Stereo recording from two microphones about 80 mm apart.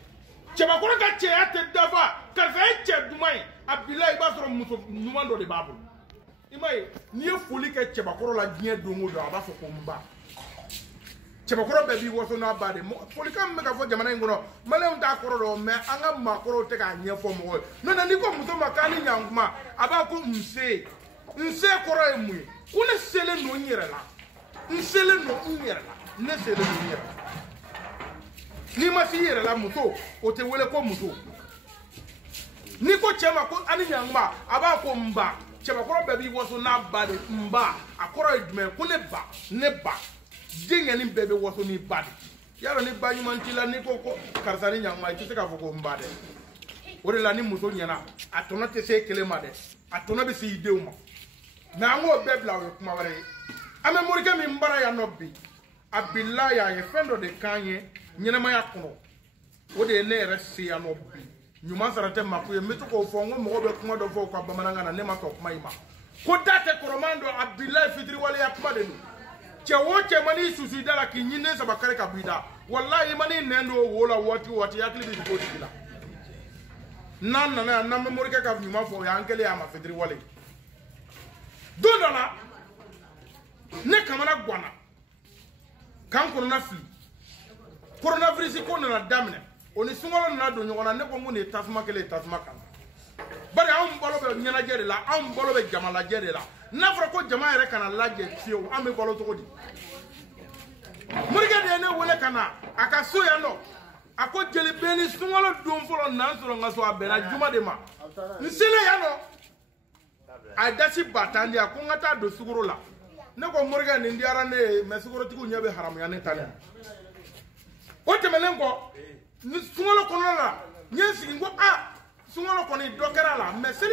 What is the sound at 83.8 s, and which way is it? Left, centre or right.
A man's voice, left.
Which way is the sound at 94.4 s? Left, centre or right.
Left.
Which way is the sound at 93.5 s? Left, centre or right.
Left.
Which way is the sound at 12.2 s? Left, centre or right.
Left.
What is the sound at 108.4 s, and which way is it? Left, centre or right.
Speech, left.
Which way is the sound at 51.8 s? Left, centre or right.
Left.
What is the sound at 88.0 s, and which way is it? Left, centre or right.
A man's voice, left.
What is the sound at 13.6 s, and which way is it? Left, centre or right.
A man's voice, left.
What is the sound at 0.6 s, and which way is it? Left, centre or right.
Speech, left.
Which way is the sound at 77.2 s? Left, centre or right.
Left.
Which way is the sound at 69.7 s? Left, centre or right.
Left.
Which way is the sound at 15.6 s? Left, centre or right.
Left.